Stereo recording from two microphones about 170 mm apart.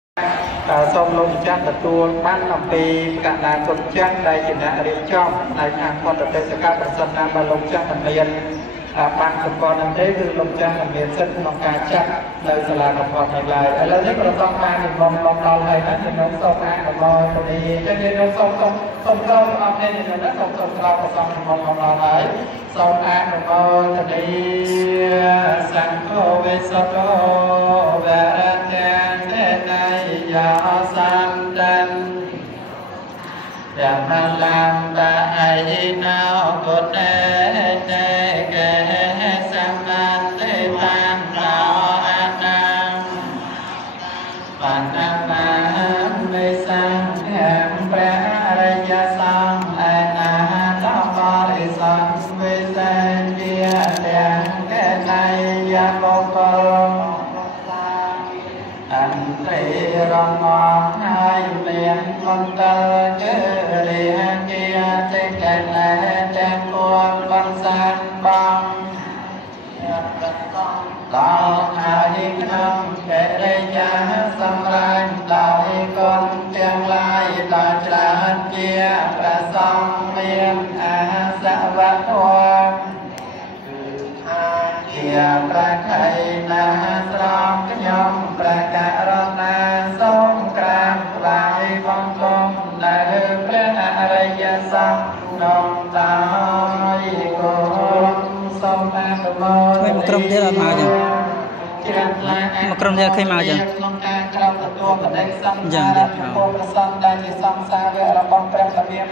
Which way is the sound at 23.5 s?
30° right (ahead or behind).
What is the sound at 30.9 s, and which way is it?
Mantra, 30° right (ahead or behind).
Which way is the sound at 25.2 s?
35° right (ahead or behind).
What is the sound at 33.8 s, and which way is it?
Mantra, 30° right (ahead or behind).